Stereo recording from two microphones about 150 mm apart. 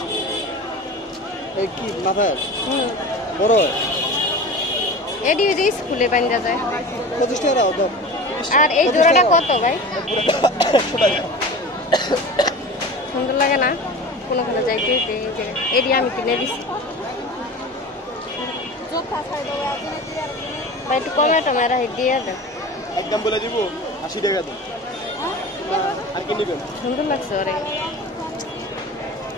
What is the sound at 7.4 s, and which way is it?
Speech, 55° left (ahead or behind).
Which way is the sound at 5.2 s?
60° left (ahead or behind).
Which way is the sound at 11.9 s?
30° left (ahead or behind).